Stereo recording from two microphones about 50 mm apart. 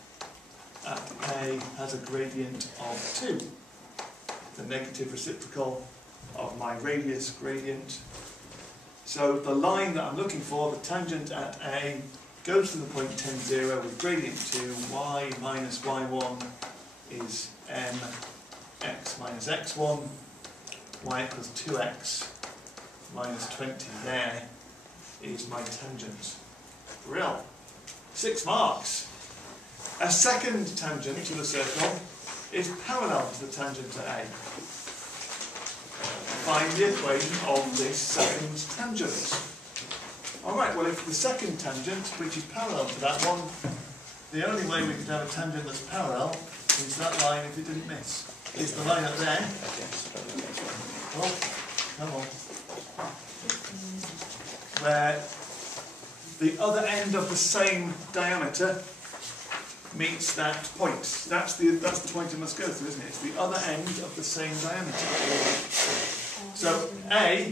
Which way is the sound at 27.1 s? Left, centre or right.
Centre.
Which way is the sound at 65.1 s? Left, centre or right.
Right.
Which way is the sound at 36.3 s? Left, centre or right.
Centre.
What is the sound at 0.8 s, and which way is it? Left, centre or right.
Speech, centre.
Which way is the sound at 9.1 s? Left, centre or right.
Centre.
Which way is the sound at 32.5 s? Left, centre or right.
Centre.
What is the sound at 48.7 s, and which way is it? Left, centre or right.
Speech, centre.